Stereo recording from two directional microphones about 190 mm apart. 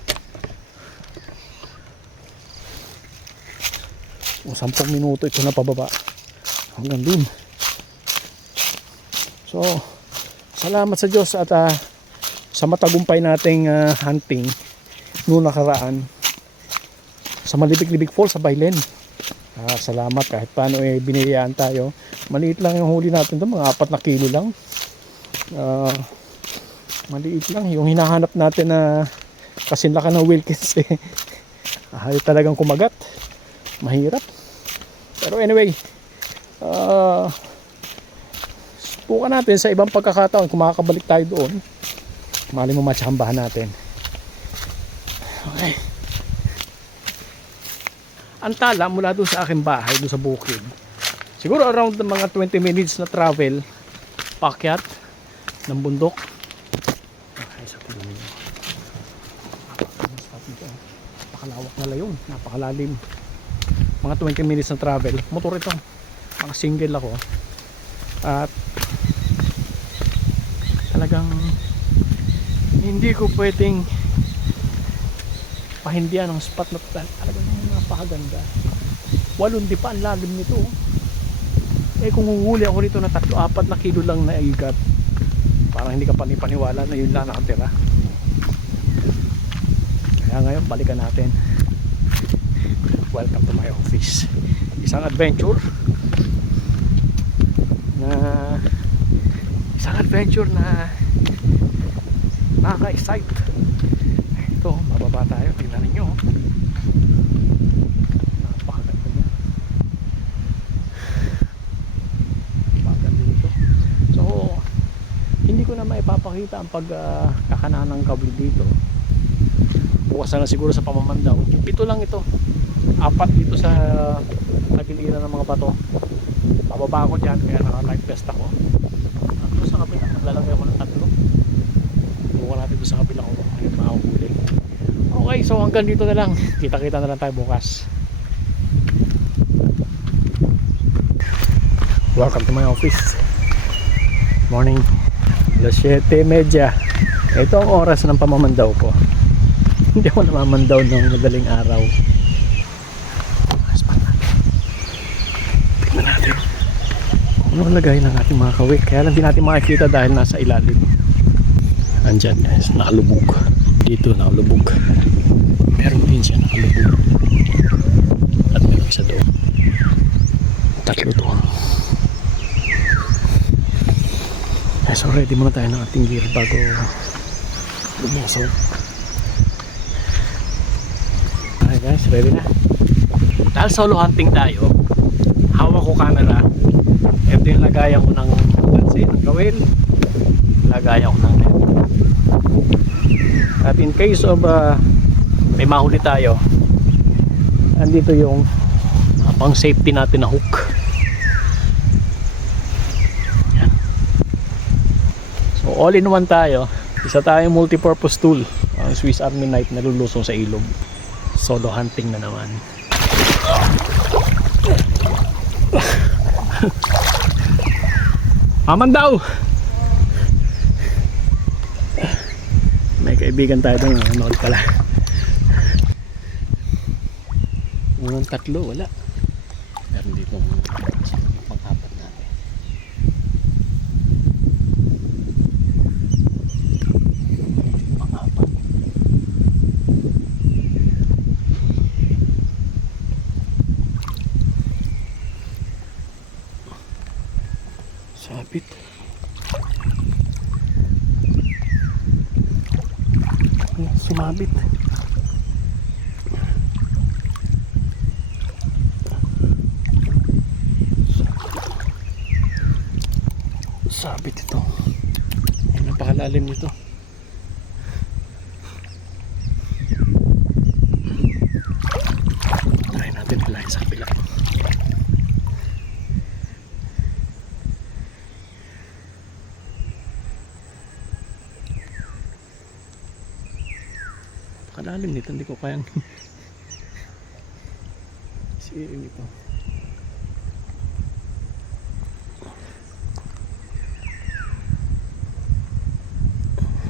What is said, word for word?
O sampung minuto ito na pababa hanggang dun. So salamat sa Diyos at uh, sa matagumpay nating uh, hunting noong nakaraan sa Malibig-Libig Falls sa Bailen. Ah, salamat kahit paano eh biniliyaan tayo. Maliit lang yung huli natin doon, mga apat na kilo lang. Uh, maliit lang yung hinahanap natin na kasinlakan ng Wilkins eh. Ah, talagang kumagat. Mahirap. Pero anyway, uh, subukan natin sa ibang pagkakataon kung makakabalik tayo doon. Mali mo matsambahan natin. Okay. Ang tala mula doon sa aking bahay, doon sa bukid, siguro around mga twenty minutes na travel pakyat ng bundok. Okay, sa tingin nyo napakalawak na layon, napakalalim. Mga twenty minutes na travel, motor ito, mga single ako at talagang hindi ko pwedeng pahindihan ng spot na talagang napakaganda. Walong di pa ang lalim nito eh. Kung huhuli ako rito na tatlo apat na kilo lang na igat, parang hindi ka panipaniwala na yun lang nakatira. Kaya ngayon balikan natin. Welcome to my office. Isang adventure na isang adventure na nakaka-excite. Ito, mababa tayo, tingnan ninyo. Napakaganda niya. Napakaganda nito. So hindi ko na maipapakita ang pagkakanan uh, ng kawil dito. Bukas na siguro sa pamamandaw. Pito lang ito, apat dito sa tagiliran ng mga bato. Pababa ako dyan kaya naka-life vest ako. At sa kapila maglalagay ako ng tatlo. Bukan natin doon sa kapila ko ngayon makahuli. Okay, so hanggang dito na lang. Kita-kita na lang tayo bukas. Welcome to my office. Morning, alas siyete media. Ito ang oras ng pamamandaw ko. Hindi ako namamandaw ng madaling araw. Tignan natin ano ang lagay ng ating mga kawik. Kaya lang din natin makikita dahil nasa ilalim. Andyan guys, nakalubog. Dito nakalubog. Meron din siya nakalubog. At meron isa doon. Tatlo to. So ready muna tayo ng ating gear bago lumusog. Alright guys, ready na. Dahil solo hunting tayo, hawak ko camera. Ito yung lagayan ko ng pansin, ng kawil. Lagayan ko ng net. At in case of uh, may mahuli tayo, andito yung uh, pang safety natin na hook. All in one tayo. Isa tayong multi-purpose tool. Ang Swiss Army knife na lulusong sa ilog. Solo hunting na naman. Aman daw! May kaibigan tayo doon. Nanood pala. Unang tatlo, wala. Meron dito pang-apat natin. Sabit. Sumabit. Sabit ito. Ay, napakalalim nito. Try natin hilahin sa kabila. Kalalim nito, hindi ko kayang isirin ito.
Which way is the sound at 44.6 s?
25° right (ahead or behind).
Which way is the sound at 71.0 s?
10° left (ahead or behind).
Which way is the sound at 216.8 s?
20° left (ahead or behind).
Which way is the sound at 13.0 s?
15° right (ahead or behind).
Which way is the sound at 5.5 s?
15° right (ahead or behind).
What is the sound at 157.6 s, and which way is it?
Speech, 15° left (ahead or behind).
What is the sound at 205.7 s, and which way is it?
Speech, 5° left (ahead or behind).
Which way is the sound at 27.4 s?
25° right (ahead or behind).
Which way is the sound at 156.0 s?
15° left (ahead or behind).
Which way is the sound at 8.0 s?
25° right (ahead or behind).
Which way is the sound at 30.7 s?
20° right (ahead or behind).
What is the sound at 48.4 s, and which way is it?
Speech, centre (ahead or behind).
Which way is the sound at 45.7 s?
25° right (ahead or behind).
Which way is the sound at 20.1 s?
35° right (ahead or behind).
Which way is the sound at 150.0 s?
15° left (ahead or behind).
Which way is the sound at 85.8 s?
Centre (ahead or behind).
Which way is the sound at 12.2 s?
20° right (ahead or behind).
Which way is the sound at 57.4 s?
10° left (ahead or behind).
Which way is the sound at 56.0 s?
5° right (ahead or behind).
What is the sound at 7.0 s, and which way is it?
Walk, 25° right (ahead or behind).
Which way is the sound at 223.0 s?
10° right (ahead or behind).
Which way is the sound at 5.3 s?
25° right (ahead or behind).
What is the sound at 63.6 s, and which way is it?
Speech, 5° left (ahead or behind).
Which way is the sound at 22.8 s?
20° right (ahead or behind).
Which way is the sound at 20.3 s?
20° right (ahead or behind).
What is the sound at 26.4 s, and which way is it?
Walk, 30° right (ahead or behind).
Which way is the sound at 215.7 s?
Centre (ahead or behind).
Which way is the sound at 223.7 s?
10° left (ahead or behind).